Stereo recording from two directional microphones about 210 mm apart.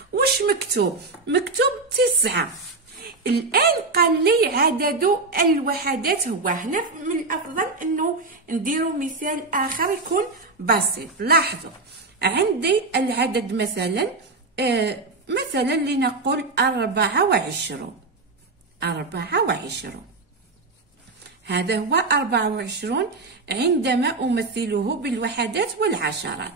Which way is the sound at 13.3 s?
55° right (ahead or behind).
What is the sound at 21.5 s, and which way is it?
A woman's voice, 50° right (ahead or behind).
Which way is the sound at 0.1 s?
50° right (ahead or behind).